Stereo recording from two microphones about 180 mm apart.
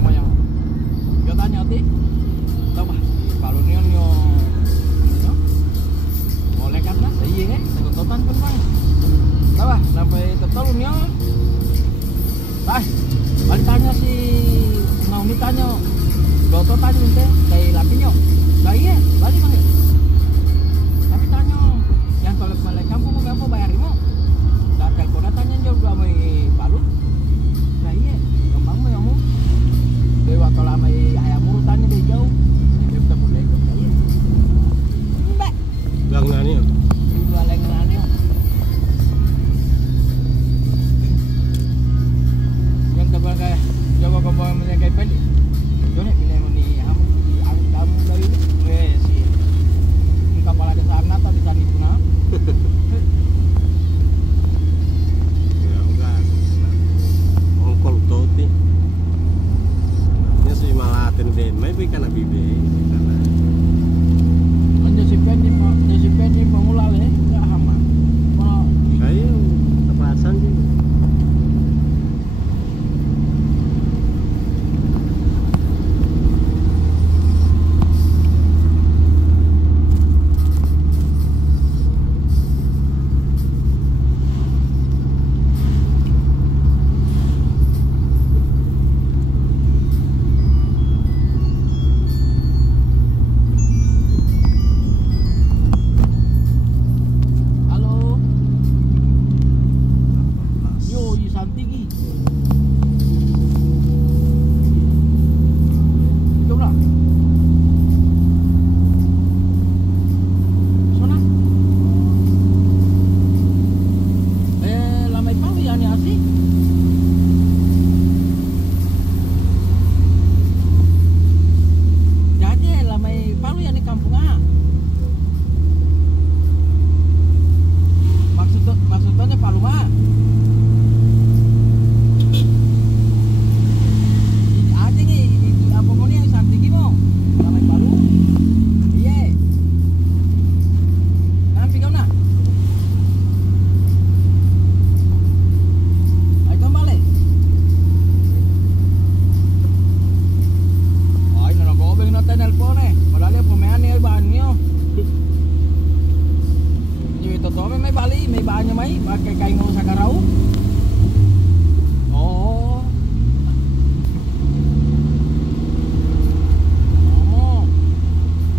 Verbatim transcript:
Vaya. Yo tanya a ti. Toma. Kalau nion yo. No. Boleh kan lah. Iya eh. Tegototan pun bang. Tama. Sampai total nion. Bye. Balik tanya si Naomi tanya. Goto tanya ente. Kayak lakinya. Kayak balik bang. Tapi tanya. Yang tolak balik kampung mau apa bayar mo? Dah telepon tanya jauh dua mai Palu. Nah iya, gampang mau kamu. Dewa tolak mai ayam urutannya dia jauh. Dia kita boleh ikut. Nah iya. Mbak. Gang nani? Dua leng nani. Yang tebal kayak coba kau punya kayak peli. Jonek pilih meni kamu di angin kamu dari ini. Eh si. Kepala desa Arnata di sana itu nah. Ya enggak. Ongkol toti. Ya si malatin den, mai ikan abibe. Anja si pen di si pen di pemula le, enggak hama. Kalau kayu tepasan sih.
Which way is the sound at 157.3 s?
50° left (ahead or behind).